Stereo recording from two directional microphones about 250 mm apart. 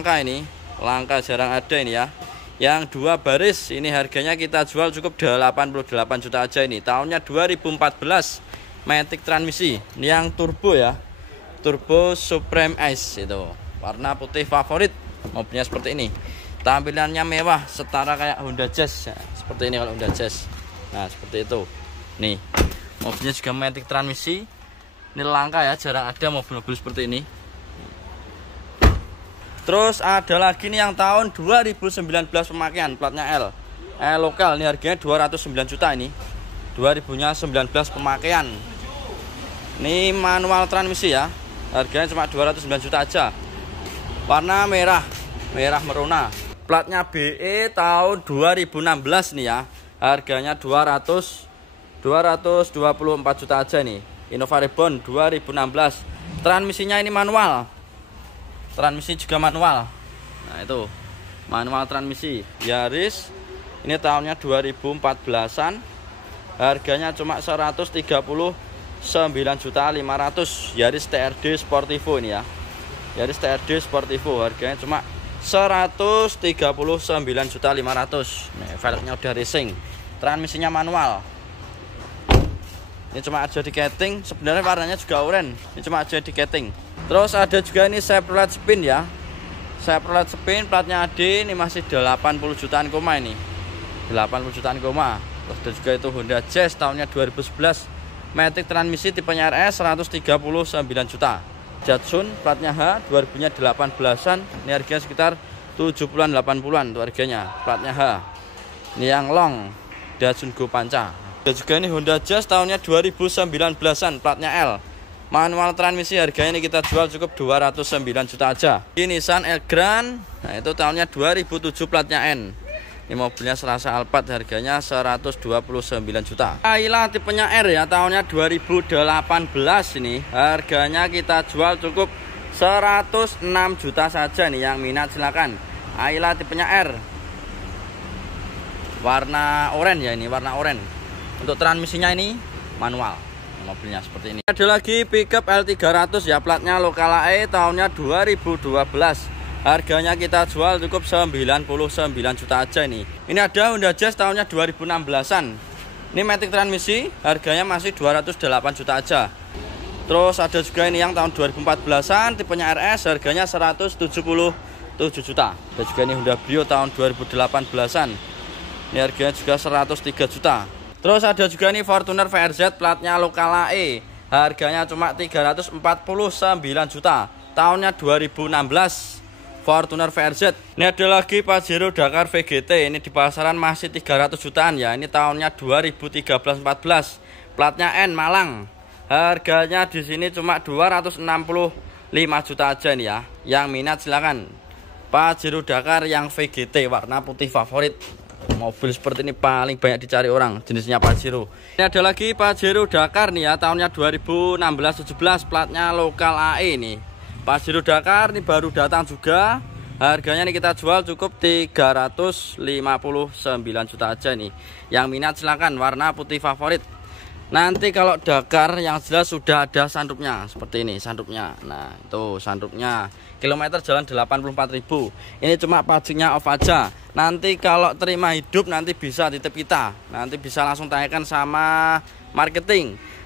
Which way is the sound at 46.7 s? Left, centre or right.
Centre.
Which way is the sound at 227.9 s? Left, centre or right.
Centre.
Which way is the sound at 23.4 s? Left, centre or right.
Centre.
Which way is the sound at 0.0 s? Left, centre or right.
Centre.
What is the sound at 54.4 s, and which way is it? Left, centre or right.
Speech, left.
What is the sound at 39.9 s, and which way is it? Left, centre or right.
Speech, centre.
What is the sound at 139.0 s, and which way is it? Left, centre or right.
Speech, centre.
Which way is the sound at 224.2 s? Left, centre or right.
Left.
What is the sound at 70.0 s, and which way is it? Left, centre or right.
Speech, centre.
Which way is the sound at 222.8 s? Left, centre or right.
Centre.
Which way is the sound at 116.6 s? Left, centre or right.
Centre.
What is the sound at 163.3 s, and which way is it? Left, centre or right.
Speech, centre.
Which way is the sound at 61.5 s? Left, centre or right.
Centre.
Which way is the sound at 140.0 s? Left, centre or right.
Centre.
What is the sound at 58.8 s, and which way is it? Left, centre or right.
Speech, centre.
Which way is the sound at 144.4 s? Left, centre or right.
Centre.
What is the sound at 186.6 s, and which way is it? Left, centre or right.
A man's voice, centre.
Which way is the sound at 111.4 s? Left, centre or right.
Centre.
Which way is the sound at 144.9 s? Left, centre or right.
Centre.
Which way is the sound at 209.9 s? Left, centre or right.
Centre.